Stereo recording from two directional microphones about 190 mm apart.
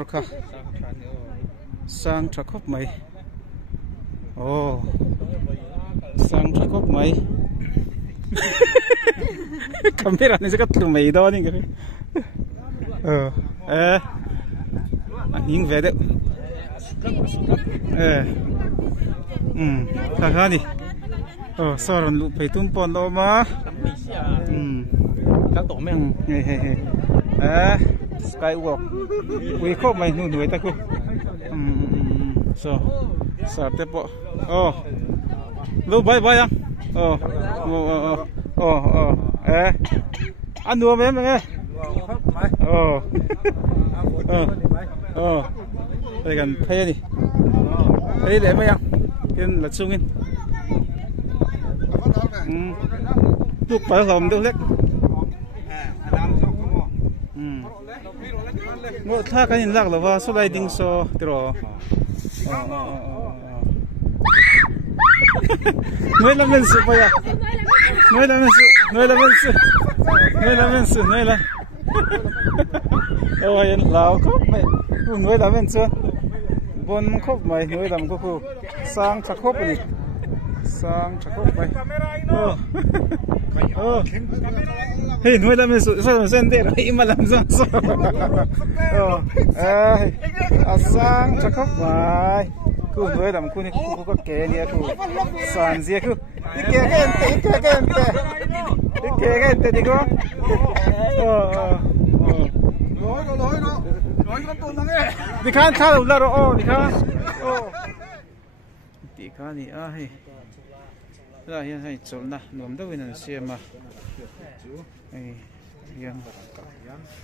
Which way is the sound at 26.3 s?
15° right (ahead or behind).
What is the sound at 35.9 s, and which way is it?
Speech, 35° right (ahead or behind).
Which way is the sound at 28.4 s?
10° right (ahead or behind).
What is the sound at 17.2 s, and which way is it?
Speech, 45° right (ahead or behind).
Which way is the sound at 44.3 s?
30° right (ahead or behind).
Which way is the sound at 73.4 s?
35° right (ahead or behind).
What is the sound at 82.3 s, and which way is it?
Speech, 20° right (ahead or behind).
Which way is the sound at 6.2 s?
30° right (ahead or behind).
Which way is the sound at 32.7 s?
30° right (ahead or behind).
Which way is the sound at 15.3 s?
35° right (ahead or behind).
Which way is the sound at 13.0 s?
20° right (ahead or behind).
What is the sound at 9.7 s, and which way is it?
Speech, 30° right (ahead or behind).